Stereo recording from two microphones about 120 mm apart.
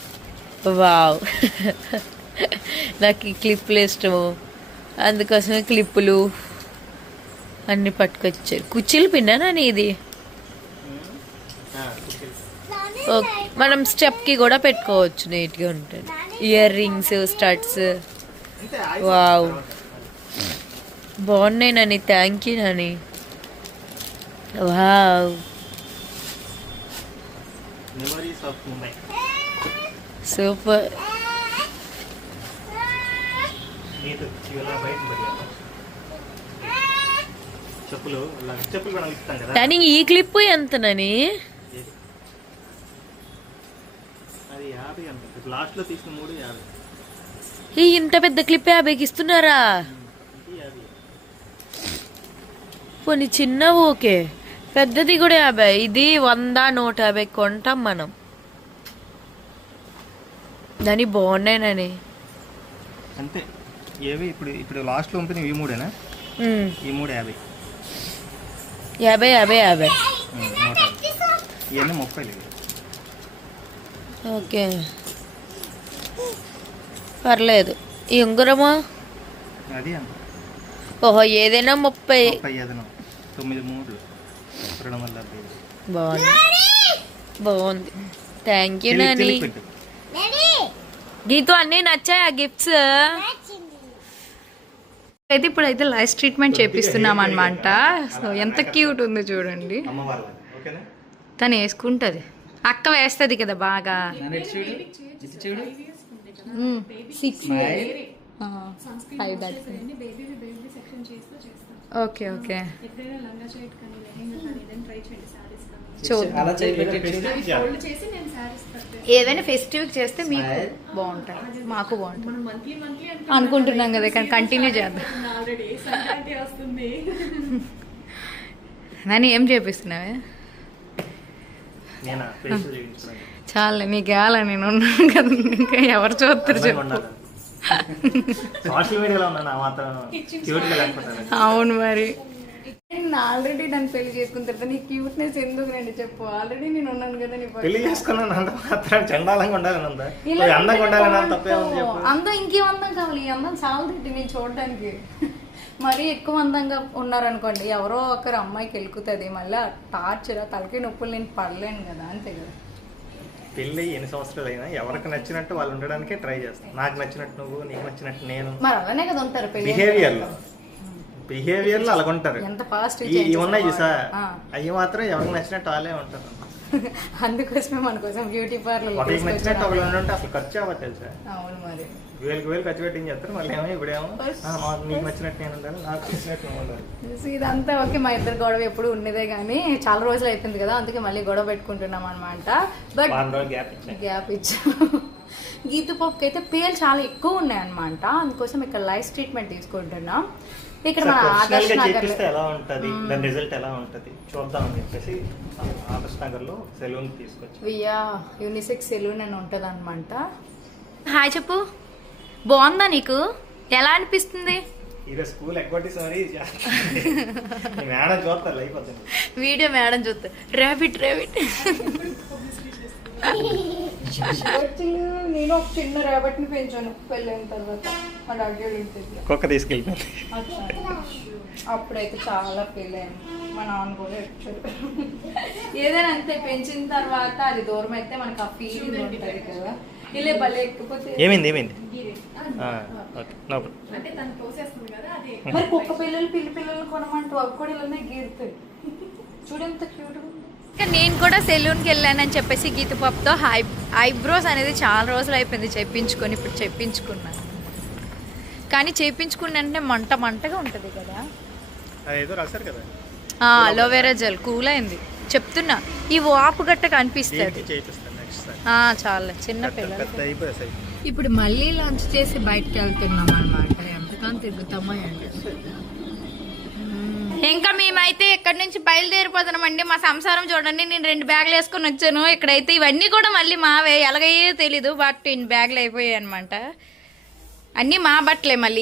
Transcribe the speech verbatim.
Wow నాకు ఈ క్లిప్పులు ఇష్టము, అందుకోసమే క్లిప్పులు అన్నీ పట్టుకొచ్చారు. కుర్చీలు పిన్నానా ఇది? మనం స్టెప్కి కూడా పెట్టుకోవచ్చు, నీట్గా ఉంటుంది. Ear rings, studs. వావ్ బాగున్నాయి Nani, thank you Nani. Wow super. కానీ ఈ క్లిప్ ఎంత నని? ఈ ఇంత పెద్ద క్లిప్ యాభైకి ఇస్తున్నారా? కొన్ని చిన్న ఓకే, పెద్దది కూడా యాభై. ఇది వంద నూట యాభై కొంటాం మనం. దాని బాగున్నాయినని అంతే. ఏవి ఇప్పుడు ఇప్పుడు లాస్ట్ లో ఉంటుంది ఈ మూడేనా? ఈ మూడు యాభై యాభై యాభై యాభై ఇవన్నీ ముప్పై. ఓకే పర్లేదు. ఈ ఉంగరమా? అది ఓహో ఏదైనా ముప్పై. తొమ్మిది మూడు రెండు వందల డెబ్బై. బాగుంది బాగుంది, థ్యాంక్ యూ నాని. గీతు అన్నీ నచ్చాయి ఆ గిఫ్ట్స్ అయితే. ఇప్పుడైతే లైస్ ట్రీట్మెంట్ చేపిస్తున్నాం అనమాట. సో ఎంత క్యూట్ ఉందో చూడండి. తను వేసుకుంటుంది, అక్క వేస్తుంది కదా బాగా. ఓకే ఓకే ఏదైనా ఫెస్టివ్ చేస్తే మీకు బాగుంటుంది, మాకు బాగుంటుంది అనుకుంటున్నాం కదా. కానీ కంటిన్యూ చేద్దాం. నన్ను ఏం చేపిస్తున్నావే? చాలే నీకు వేళ నేను ఉన్నాను కదా, ఇంకా ఎవరు చూస్తారు చెప్పు. అవును మరి. ఆల్రెడీ నన్ను పెళ్లి చేసుకున్న తర్వాత నీ క్యూట్నెస్ ఎందుకు రండి చెప్పు. ఆల్రెడీ నేను ఉన్నాను కదా. నీ పెళ్లి చేసుకున్నాను అంత మాత్రం చండాలంగా ఉండాలని ఉందా? అందంగా ఉండాలని తప్పే ఉంది. అందం ఇంకేం అందం కావాలి? ఈ అందం చాలా తిట్టి నేను చూడడానికి. మరీ ఎక్కువ అందంగా ఉన్నారనుకోండి, ఎవరో ఒకరు అమ్మాయికి వెళ్ళుకుతుంది. మళ్ళీ టార్చర్, తలకి నొప్పులు నేను పడలేను కదా, అంతే కదా. పెళ్ళి ఎన్ని సంవత్సరాలు అయినా ఎవరికి నచ్చినట్టు వాళ్ళు ఉండడానికే ట్రై చేస్తాను. నాకు నచ్చినట్టు నువ్వు, నీకు నచ్చినట్టు నేను. మరి అలానే కదా ఉంటారు బిహేవియర్లో. బిహేవియర్ లో అలాగుంటారు. ఈ ఉన్నాయి చూసా, అవి మాత్రం ఎవరికి నచ్చినట్టు వాళ్ళే ఉంటారు. అందుకోసమే మన కోసం బ్యూటీ పార్లర్ ఒకరికి నచ్చినట్టు ఒకళ్ళు ఉంటే అసలు ఖర్చు అవ్వదు తెలుసా. అవును మరి వేలకు వేలు ఖర్చు పెట్టి చేస్తారు. మళ్ళీ ఏమో ఇప్పుడేమో నీకు నచ్చినట్టు నేను ఉండాలి, నాకు నచ్చినట్టు నువ్వు ఉండాలి. ఇదంతా ఓకే. మా ఇద్దరు గొడవ ఎప్పుడు ఉండేదే కానీ చాలా రోజులు అయిపోయింది కదా, అందుకే మళ్ళీ గొడవ పెట్టుకుంటున్నాం అనమాట. బట్ గ్యాప్ ఇచ్చా. గీతు పప్పుకి అయితే పేర్లు చాలా ఎక్కువ ఉన్నాయి అనమాట, అందుకోసం ఇక్కడ లైఫ్ ట్రీట్మెంట్ తీసుకుంటున్నాం. ఇక్కడ మన ఆదర్శ్ నగర్ ఎలా ఉంటది, దాని రిజల్ట్ ఎలా ఉంటది చూద్దాం అని చెప్పేసి ఆదర్శ్ నగర్ లో సెలూన్ తీసుకొచ్చి వియా యూనిసెక్స్ సెలూన్ అని ఉంటది అనమాట. హాయ్ చెప్పు, బాగుందా నీకు? ఎలా అనిపిస్తుంది? వీడియో మేడం చూస్తా. ర్యాబిట్ ర్యాబిట్ నేను ఒక చిన్న ర్యాబిట్ ని పెంచాను పెళ్ళైన తర్వాత. కుక్క తీసుకెళ్ళిపోయింది. అప్పుడైతే చాలా పెళ్ళాను, మా నాన్న కూడా వచ్చారు. ఏదైనా అంతే, పెంచిన తర్వాత అది దూరం అయితే మనకు ఆ ఫీలింగ్ ఉంటుంది కదా. ఇలా భలే ఎక్కిపోతే ఏమైంది ఏమైంది మరి కుక్క పిల్లలు పిల్లి పిల్లలు కొనమంటూ అవి కూడా ఇలానే గీరుతాయి. చూడెంత క్యూట్. నేను కూడా సెలూన్కి వెళ్ళానని చెప్పేసి గీతు పాపతో హై ఐబ్రోస్ అనేది చాలా రోజులు అయిపోయింది చేయించుకొని. ఇప్పుడు చేయించుకున్నాను, కానీ చేయించుకున్నంటే మంట మంటగా ఉంటుంది కదా. అలోవెరా జెల్ కూల్ అయింది చెప్తున్నా. ఈ వాపు గట్ట కనిపిస్తుంది. చాలా చిన్న పిల్లలు. ఇప్పుడు మళ్ళీ లంచ్ చేసి బయటకు వెళ్తున్నాం అనమాట. ఎంతకాలం తిరుగుతామో అండి. ఇంకా మేమైతే ఇక్కడ నుంచి బయలుదేరిపోతున్నామండి. మా సంసారం చూడండి, నేను రెండు బ్యాగులు వేసుకొని వచ్చాను. ఇక్కడైతే ఇవన్నీ కూడా మళ్ళీ మావే, ఎలాగయ్యో తెలీదు, బట్ ఇన్ని బ్యాగులు అయిపోయాయి అనమాట. అన్నీ మా బట్టలే మళ్ళీ.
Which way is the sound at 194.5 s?
30° left (ahead or behind).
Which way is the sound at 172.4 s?
30° left (ahead or behind).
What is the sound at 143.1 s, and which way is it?
A woman's voice, 30° left (ahead or behind).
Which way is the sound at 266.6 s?
Centre (ahead or behind).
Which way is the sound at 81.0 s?
Centre (ahead or behind).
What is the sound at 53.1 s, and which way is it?
Speech, 15° left (ahead or behind).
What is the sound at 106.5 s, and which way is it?
A woman's voice, 50° left (ahead or behind).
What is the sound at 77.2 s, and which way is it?
Speech, centre (ahead or behind).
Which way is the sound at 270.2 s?
35° left (ahead or behind).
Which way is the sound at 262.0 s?
40° left (ahead or behind).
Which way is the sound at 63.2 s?
30° left (ahead or behind).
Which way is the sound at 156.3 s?
30° left (ahead or behind).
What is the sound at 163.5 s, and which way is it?
Speech, 5° right (ahead or behind).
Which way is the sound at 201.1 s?
30° left (ahead or behind).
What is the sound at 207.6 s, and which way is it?
A woman's voice, 30° left (ahead or behind).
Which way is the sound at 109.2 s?
40° left (ahead or behind).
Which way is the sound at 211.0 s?
10° left (ahead or behind).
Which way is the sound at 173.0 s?
Centre (ahead or behind).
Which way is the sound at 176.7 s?
30° left (ahead or behind).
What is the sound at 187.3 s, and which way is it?
A woman's voice, 25° left (ahead or behind).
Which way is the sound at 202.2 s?
5° right (ahead or behind).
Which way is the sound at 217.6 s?
30° right (ahead or behind).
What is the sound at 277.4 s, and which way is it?
A woman's voice, 15° left (ahead or behind).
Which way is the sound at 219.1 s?
5° left (ahead or behind).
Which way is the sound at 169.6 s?
5° left (ahead or behind).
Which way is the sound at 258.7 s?
Centre (ahead or behind).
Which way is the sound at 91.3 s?
15° left (ahead or behind).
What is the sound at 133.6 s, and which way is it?
A woman's voice, centre (ahead or behind).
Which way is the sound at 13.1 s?
Centre (ahead or behind).